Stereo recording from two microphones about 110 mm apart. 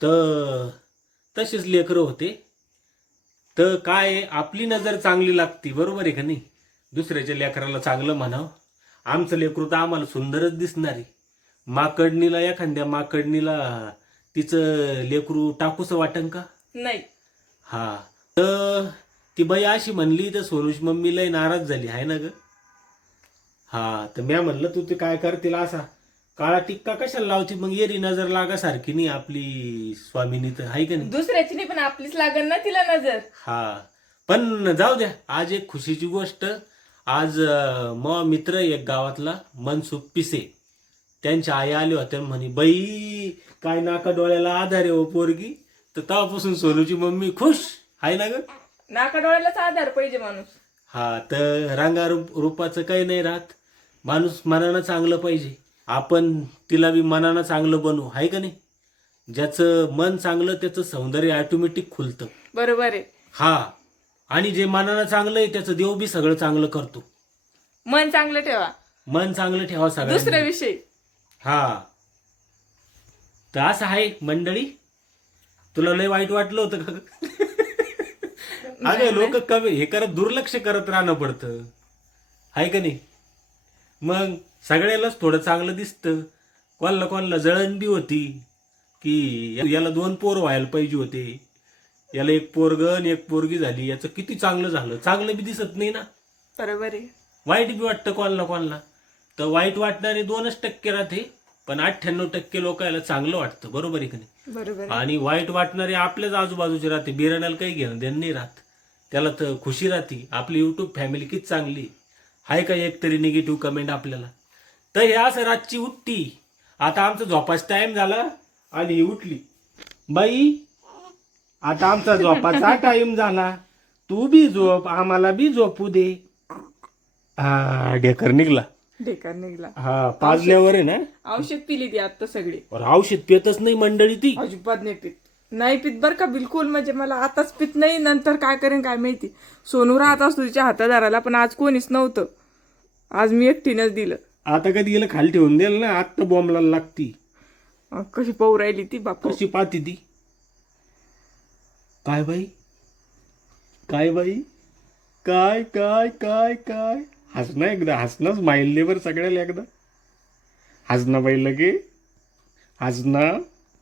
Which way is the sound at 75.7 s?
30° right (ahead or behind).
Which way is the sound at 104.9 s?
20° right (ahead or behind).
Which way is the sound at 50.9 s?
20° right (ahead or behind).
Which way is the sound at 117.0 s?
40° right (ahead or behind).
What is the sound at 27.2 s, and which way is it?
Speech, 30° right (ahead or behind).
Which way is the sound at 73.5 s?
40° right (ahead or behind).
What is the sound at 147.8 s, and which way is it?
Speech, 10° right (ahead or behind).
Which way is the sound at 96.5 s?
10° left (ahead or behind).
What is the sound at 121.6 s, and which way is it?
A man's voice, 20° right (ahead or behind).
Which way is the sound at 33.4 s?
30° right (ahead or behind).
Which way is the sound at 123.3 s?
15° left (ahead or behind).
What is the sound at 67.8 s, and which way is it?
Speech, 15° left (ahead or behind).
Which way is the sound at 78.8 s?
35° right (ahead or behind).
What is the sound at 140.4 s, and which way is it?
Speech, 15° right (ahead or behind).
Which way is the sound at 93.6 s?
35° right (ahead or behind).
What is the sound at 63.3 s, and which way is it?
Speech, 35° right (ahead or behind).